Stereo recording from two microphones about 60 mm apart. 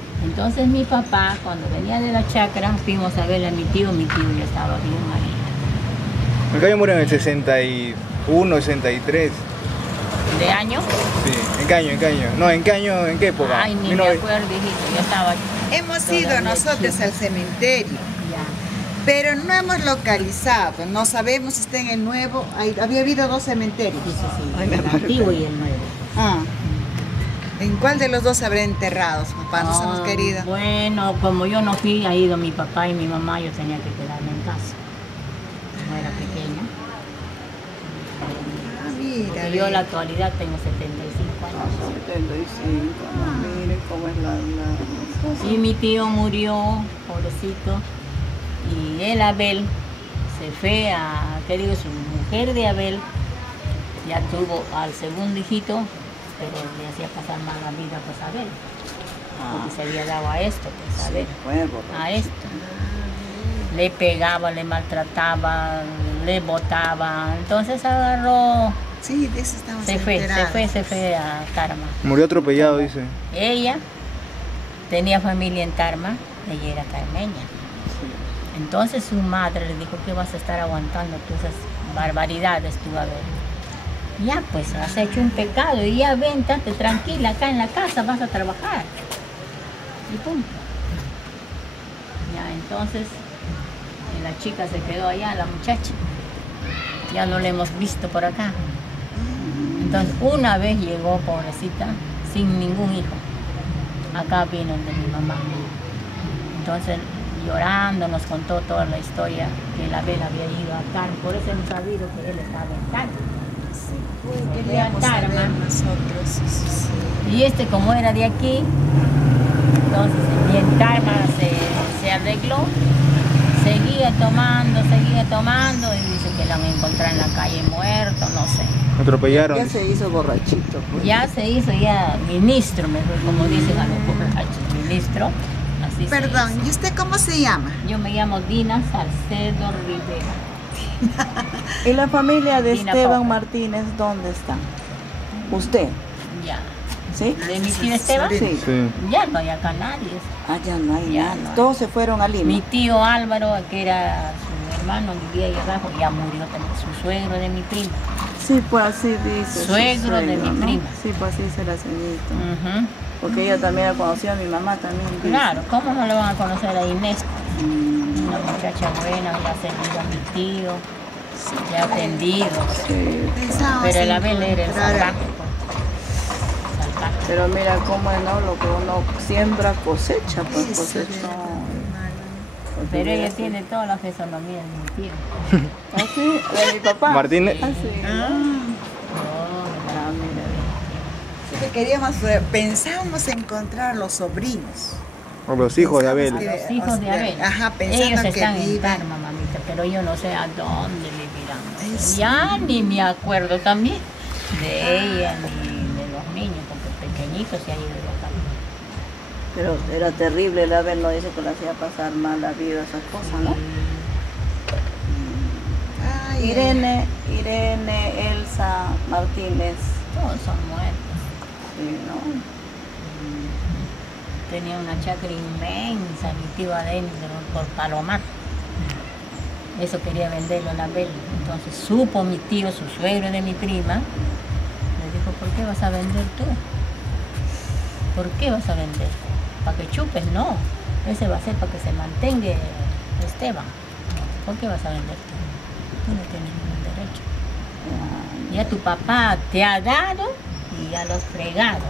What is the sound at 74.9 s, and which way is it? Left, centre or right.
A woman's voice, centre.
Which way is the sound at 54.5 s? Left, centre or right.
Centre.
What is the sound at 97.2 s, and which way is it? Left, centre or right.
Speech, left.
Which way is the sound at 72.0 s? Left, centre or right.
Centre.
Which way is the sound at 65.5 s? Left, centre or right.
Left.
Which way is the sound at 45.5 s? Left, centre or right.
Centre.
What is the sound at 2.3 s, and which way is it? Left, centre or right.
Speech, left.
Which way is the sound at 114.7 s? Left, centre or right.
Left.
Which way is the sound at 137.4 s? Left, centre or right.
Centre.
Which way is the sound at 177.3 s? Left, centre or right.
Right.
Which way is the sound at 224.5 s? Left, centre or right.
Centre.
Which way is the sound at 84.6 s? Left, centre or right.
Centre.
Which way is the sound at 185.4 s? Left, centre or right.
Centre.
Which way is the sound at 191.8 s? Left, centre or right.
Centre.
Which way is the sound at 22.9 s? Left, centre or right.
Left.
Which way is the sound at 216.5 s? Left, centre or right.
Right.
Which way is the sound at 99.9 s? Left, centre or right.
Centre.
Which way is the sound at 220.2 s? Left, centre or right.
Centre.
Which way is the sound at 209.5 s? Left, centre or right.
Right.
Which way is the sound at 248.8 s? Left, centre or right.
Centre.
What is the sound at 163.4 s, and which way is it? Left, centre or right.
Speech, right.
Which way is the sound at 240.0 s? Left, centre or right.
Centre.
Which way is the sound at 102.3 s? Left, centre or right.
Centre.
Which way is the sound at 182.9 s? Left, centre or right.
Centre.